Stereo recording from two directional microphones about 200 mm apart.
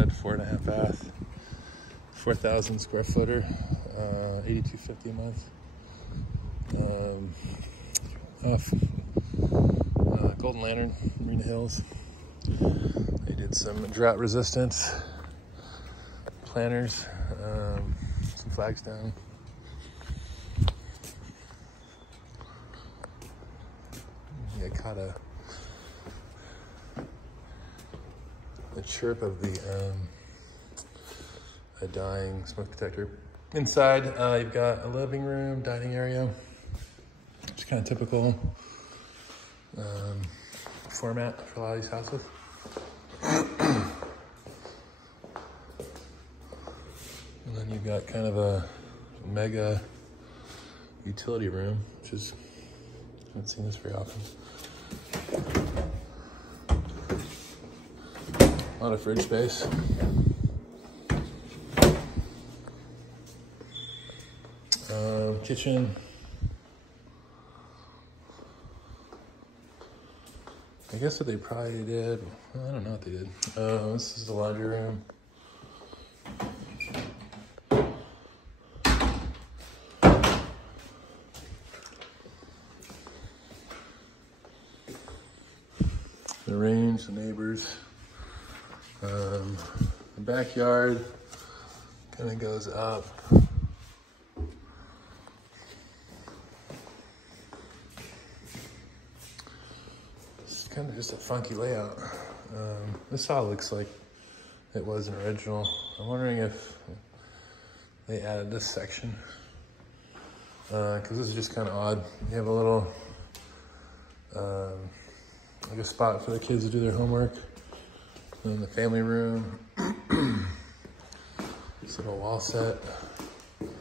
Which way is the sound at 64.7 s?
25° right (ahead or behind).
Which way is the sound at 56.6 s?
Centre (ahead or behind).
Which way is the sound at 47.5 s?
Centre (ahead or behind).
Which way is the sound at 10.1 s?
50° right (ahead or behind).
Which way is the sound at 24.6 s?
15° right (ahead or behind).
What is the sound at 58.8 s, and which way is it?
Speech, 30° right (ahead or behind).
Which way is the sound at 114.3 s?
15° right (ahead or behind).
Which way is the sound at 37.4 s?
45° right (ahead or behind).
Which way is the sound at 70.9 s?
25° right (ahead or behind).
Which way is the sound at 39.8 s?
20° right (ahead or behind).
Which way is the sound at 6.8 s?
45° right (ahead or behind).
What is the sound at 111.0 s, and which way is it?
Speech, 10° right (ahead or behind).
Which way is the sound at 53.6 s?
25° right (ahead or behind).